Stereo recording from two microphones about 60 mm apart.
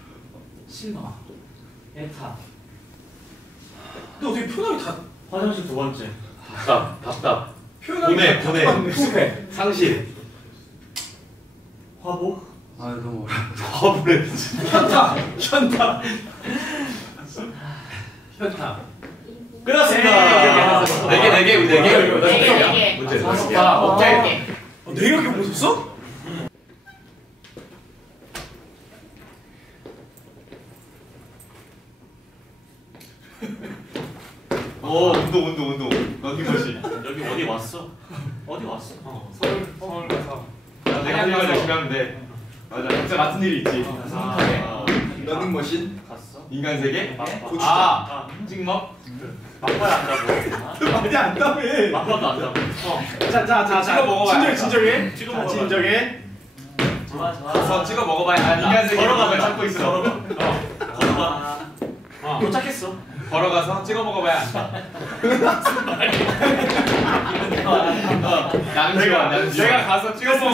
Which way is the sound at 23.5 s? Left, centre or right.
Centre.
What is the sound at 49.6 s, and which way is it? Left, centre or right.
Speech, centre.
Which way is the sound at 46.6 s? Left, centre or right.
Centre.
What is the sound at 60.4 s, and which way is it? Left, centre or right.
Slam, centre.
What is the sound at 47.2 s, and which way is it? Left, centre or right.
Speech, centre.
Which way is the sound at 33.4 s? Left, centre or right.
Centre.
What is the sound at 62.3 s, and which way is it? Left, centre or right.
Speech, centre.